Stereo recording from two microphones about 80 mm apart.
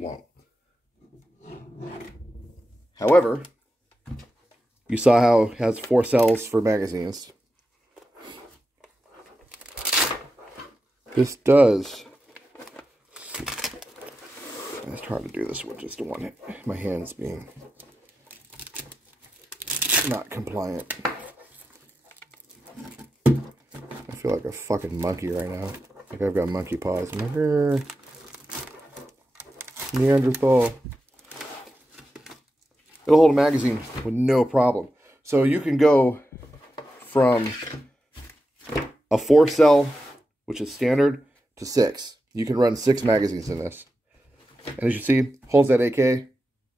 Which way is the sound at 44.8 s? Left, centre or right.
Right.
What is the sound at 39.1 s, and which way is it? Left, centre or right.
Speech, centre.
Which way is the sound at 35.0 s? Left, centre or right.
Right.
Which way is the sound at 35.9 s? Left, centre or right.
Left.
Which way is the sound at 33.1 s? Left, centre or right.
Centre.